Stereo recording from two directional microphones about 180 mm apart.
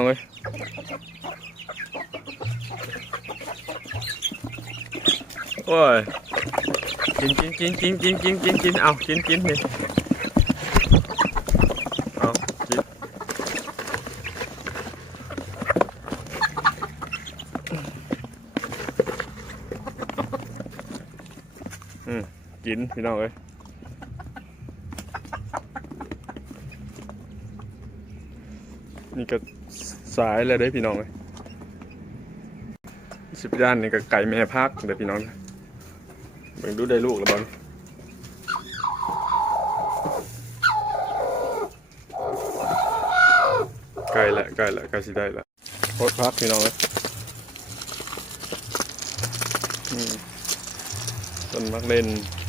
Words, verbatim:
เลยโอ้ยกินกินกินกินกินกินกินกินเอากินกินนี่เอากินอืมกินพี่น้องเอ้ยนี่ก็สายเลยได้พี่น้องเลยสิบด้านนี่ก็ไก่แม่พักเดี๋ยวพี่น้องเบิ่งดูได้ลูกแล้วบอลไก่ละไก่ละไก่สิได้ละโคตรพักพี่น้องเลยต้นมักเล่น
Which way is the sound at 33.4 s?
Centre (ahead or behind).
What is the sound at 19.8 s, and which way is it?
Duck, 15° left (ahead or behind).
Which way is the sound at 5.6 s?
5° left (ahead or behind).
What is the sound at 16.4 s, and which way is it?
Chicken, 25° left (ahead or behind).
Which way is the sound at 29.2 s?
5° left (ahead or behind).